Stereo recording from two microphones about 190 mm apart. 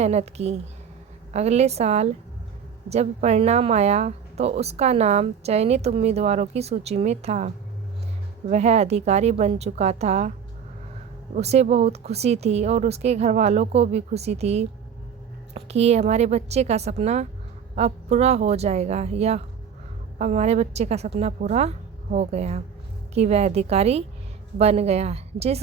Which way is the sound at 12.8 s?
35° right (ahead or behind).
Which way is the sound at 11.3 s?
35° right (ahead or behind).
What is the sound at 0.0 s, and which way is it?
Speech, 35° right (ahead or behind).